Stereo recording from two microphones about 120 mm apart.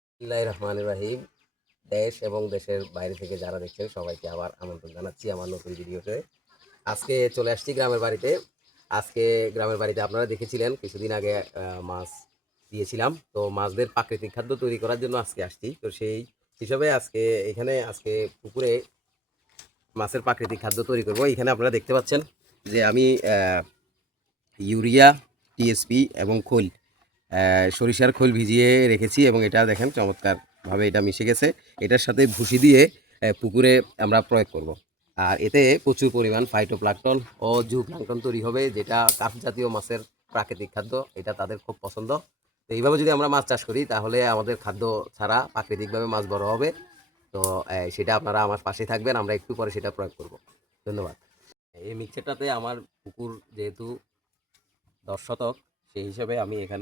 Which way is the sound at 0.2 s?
30° right (ahead or behind).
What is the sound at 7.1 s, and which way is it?
Speech, 35° right (ahead or behind).